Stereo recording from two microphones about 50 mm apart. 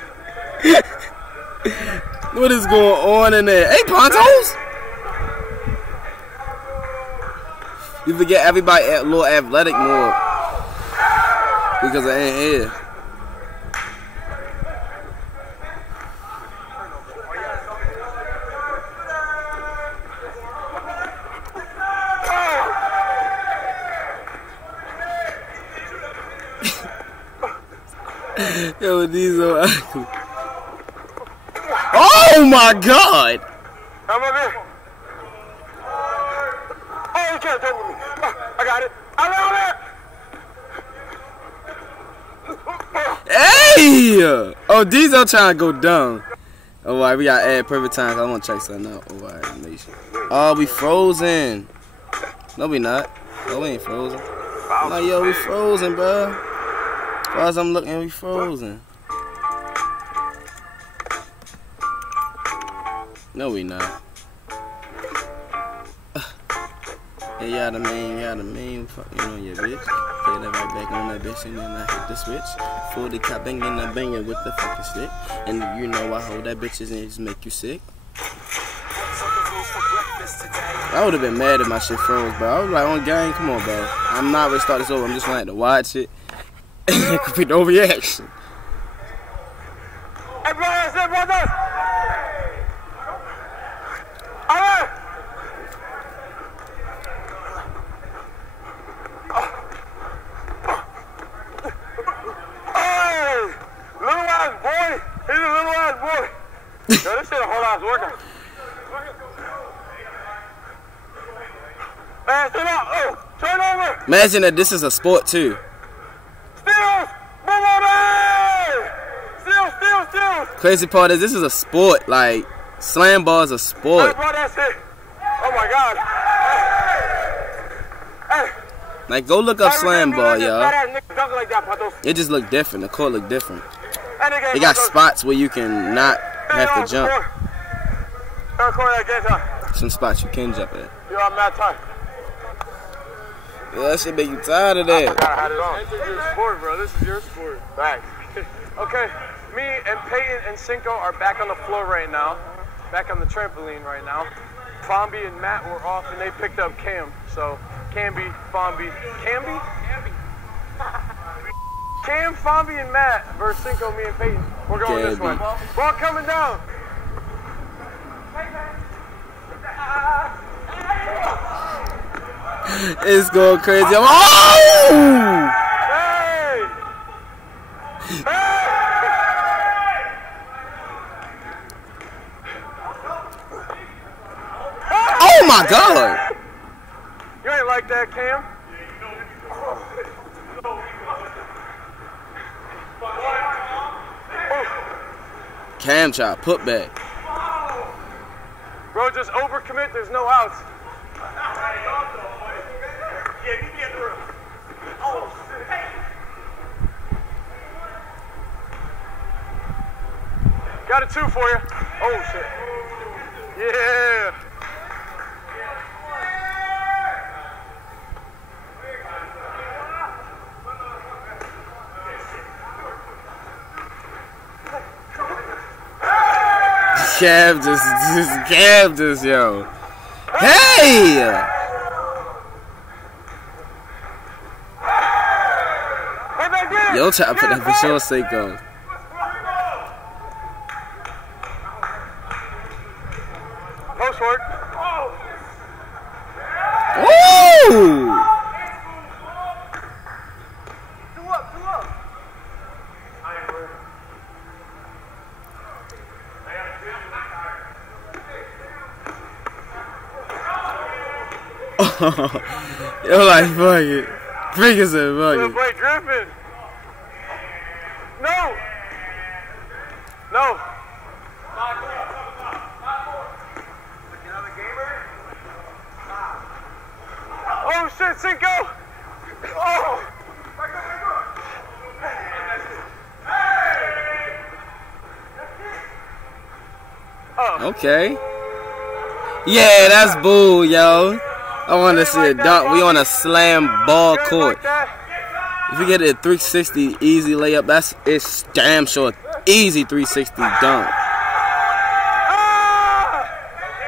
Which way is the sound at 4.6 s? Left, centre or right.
Centre.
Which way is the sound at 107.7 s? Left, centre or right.
Centre.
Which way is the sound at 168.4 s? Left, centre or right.
Left.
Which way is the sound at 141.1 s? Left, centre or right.
Centre.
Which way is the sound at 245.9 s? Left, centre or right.
Centre.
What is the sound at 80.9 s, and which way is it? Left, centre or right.
Speech, centre.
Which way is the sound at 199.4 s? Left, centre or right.
Left.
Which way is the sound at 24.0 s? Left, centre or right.
Left.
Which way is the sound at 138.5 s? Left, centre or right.
Centre.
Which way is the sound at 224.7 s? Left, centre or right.
Left.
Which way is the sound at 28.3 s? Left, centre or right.
Centre.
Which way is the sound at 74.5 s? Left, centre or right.
Centre.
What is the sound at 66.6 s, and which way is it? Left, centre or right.
Music, centre.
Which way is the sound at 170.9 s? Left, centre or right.
Centre.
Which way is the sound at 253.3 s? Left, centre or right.
Left.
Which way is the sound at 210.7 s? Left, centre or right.
Centre.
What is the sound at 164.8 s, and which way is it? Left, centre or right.
A man's voice, centre.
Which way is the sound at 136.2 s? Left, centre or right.
Left.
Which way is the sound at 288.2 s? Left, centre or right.
Centre.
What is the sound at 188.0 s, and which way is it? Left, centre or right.
Speech, left.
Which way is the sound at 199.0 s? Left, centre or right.
Centre.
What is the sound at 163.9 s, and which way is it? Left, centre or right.
Speech, left.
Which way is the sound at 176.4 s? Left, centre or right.
Centre.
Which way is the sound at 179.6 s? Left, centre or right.
Left.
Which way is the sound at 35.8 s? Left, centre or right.
Centre.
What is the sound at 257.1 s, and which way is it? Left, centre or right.
Vehicle, left.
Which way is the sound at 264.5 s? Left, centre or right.
Centre.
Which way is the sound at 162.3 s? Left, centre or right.
Centre.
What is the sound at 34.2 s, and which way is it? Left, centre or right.
A man's voice, centre.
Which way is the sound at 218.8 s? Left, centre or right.
Left.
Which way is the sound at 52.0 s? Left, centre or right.
Centre.